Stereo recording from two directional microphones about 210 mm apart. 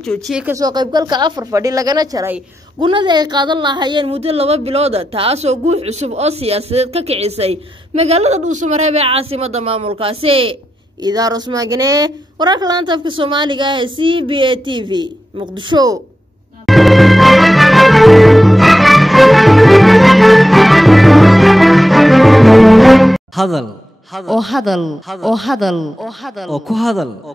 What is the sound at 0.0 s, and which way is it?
Speech, centre (ahead or behind).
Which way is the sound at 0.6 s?
20° right (ahead or behind).